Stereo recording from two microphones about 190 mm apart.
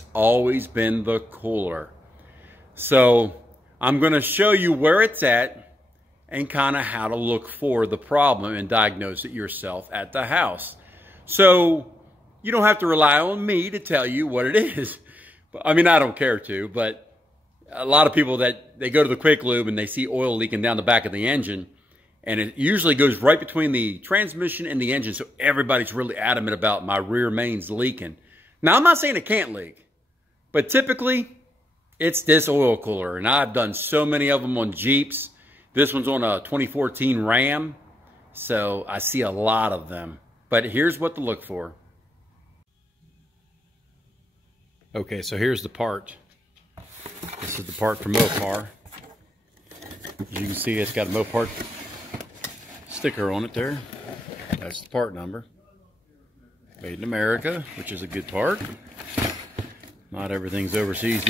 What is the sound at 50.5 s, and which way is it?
Speech, 10° right (ahead or behind).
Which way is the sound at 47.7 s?
5° right (ahead or behind).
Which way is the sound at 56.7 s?
5° left (ahead or behind).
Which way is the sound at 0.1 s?
10° right (ahead or behind).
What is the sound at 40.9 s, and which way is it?
Speech, 10° right (ahead or behind).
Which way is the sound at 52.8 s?
5° right (ahead or behind).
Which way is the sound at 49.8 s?
15° right (ahead or behind).